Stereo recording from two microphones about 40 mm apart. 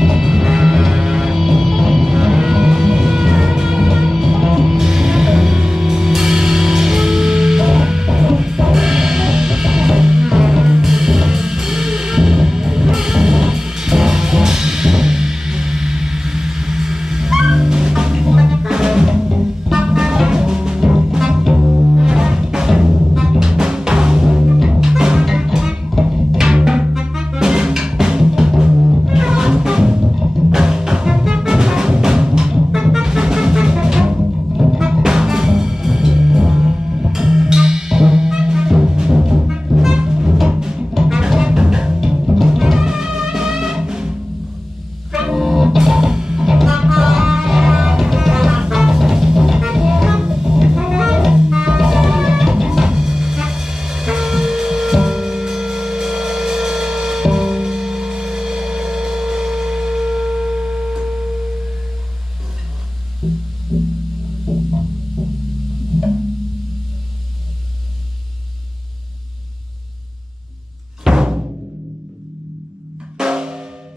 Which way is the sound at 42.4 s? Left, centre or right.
Centre.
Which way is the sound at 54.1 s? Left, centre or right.
Centre.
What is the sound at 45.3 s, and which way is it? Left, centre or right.
Music, centre.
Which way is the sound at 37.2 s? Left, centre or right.
Centre.